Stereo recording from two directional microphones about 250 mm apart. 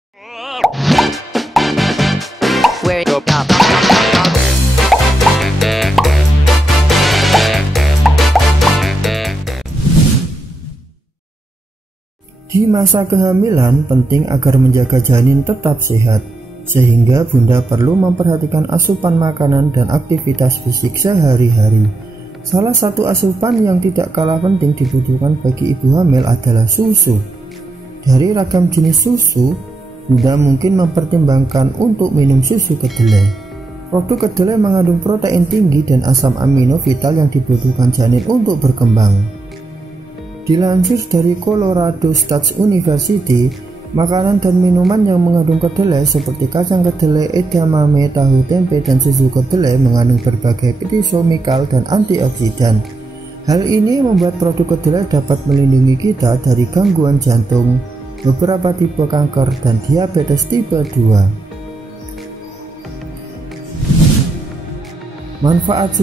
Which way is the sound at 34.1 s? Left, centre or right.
Centre.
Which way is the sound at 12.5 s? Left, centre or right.
Centre.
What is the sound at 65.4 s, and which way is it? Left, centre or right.
Speech, centre.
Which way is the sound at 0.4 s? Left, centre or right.
Centre.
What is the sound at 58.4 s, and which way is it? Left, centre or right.
Speech, centre.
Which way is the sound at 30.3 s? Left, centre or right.
Centre.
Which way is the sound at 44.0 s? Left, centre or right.
Centre.